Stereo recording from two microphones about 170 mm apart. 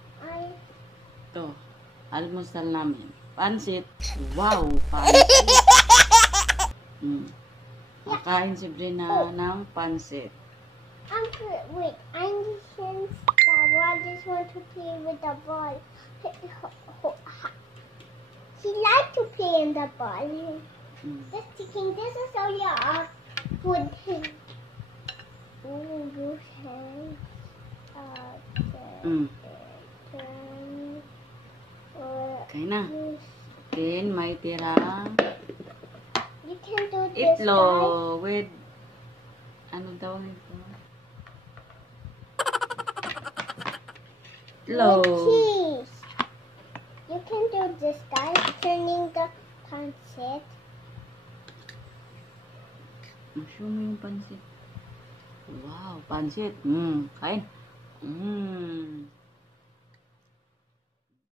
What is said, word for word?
Ay. Ito. Almusal namin. Pansit. Wow! Pansit. Hmm. Makain si Brina ng pansit. Uncle, wait. I understand that I just want to play with the ball. He likes to play in the ball. Hmm. This chicken, this is all your food. Oh, you can. Mm. Okay na. Then, may tirang you can do this itlog with ano daw ito? Itlog. With cheese. You can do this, guys. Turning the pancit. Show mo yung pancit. Wow, pancit. Mm, kain. Mmm.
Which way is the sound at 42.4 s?
Centre (ahead or behind).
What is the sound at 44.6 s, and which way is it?
A child's voice, 20° right (ahead or behind).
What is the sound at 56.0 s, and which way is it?
Speech, 15° right (ahead or behind).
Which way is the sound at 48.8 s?
20° left (ahead or behind).